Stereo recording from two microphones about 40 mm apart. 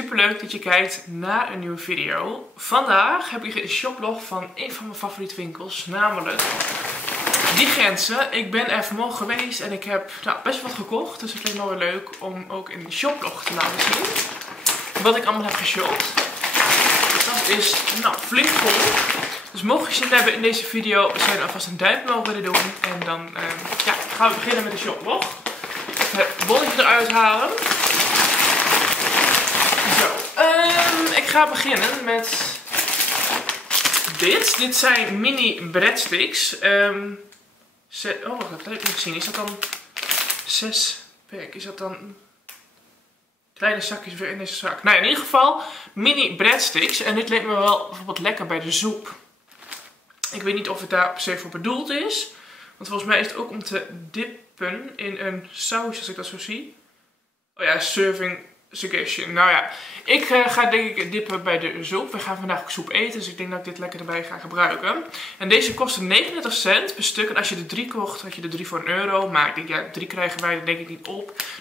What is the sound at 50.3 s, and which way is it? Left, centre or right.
Speech, centre.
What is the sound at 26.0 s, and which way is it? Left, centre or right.
Speech, centre.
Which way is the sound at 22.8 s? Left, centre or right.
Centre.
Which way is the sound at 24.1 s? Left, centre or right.
Centre.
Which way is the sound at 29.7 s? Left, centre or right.
Centre.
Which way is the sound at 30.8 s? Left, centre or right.
Centre.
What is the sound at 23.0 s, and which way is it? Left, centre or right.
Speech, centre.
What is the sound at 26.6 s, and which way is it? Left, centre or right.
Speech, centre.